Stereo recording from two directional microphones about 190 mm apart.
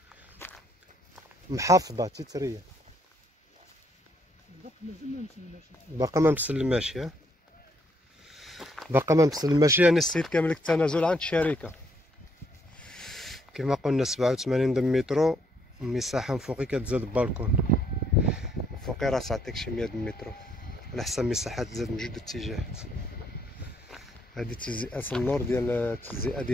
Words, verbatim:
محافظه تيتريه باقا ما مسلماش يا باقا ما مسلماش يعني السيد كامل التنازل عند الشركه كما قلنا سبعة وثمانين دم مترو المساحه من فوقي كتزاد بالكون من فوقي راه تعطيك شي مية دم مترو على حسب المساحات تزاد من جوج الاتجاهات. هذه تجزئه النور ديال التجزئه ديال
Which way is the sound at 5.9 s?
15° right (ahead or behind).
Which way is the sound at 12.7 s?
5° left (ahead or behind).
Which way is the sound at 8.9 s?
15° right (ahead or behind).